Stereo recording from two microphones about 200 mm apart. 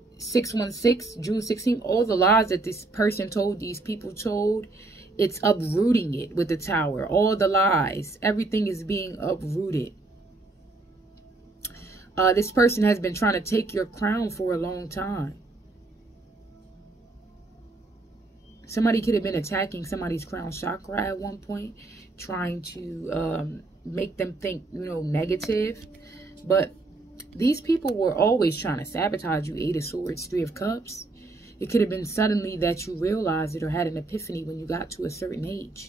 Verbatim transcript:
six one six, June sixteenth, all the lies that this person told, these people told, it's uprooting it with the Tower. All the lies, everything is being uprooted. Uh, this person has been trying to take your crown for a long time. Somebody could have been attacking somebody's crown chakra at one point, trying to um, make them think, you know, negative. But these people were always trying to sabotage you. Eight of Swords, Three of Cups. It could have been suddenly that you realized it or had an epiphany when you got to a certain age.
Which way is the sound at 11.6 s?
15° left (ahead or behind).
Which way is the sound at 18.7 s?
15° left (ahead or behind).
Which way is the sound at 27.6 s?
15° left (ahead or behind).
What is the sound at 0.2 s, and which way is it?
Speech, 15° left (ahead or behind).